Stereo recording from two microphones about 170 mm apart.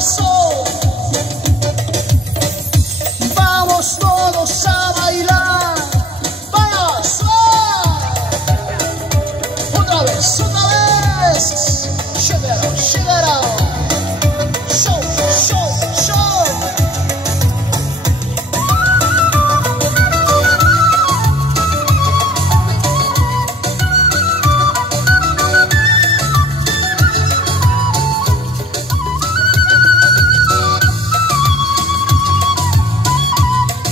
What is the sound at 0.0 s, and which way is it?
Music, 35° right (ahead or behind).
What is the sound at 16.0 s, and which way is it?
Music, 5° right (ahead or behind).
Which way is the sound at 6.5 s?
35° right (ahead or behind).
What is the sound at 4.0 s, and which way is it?
Music, 40° right (ahead or behind).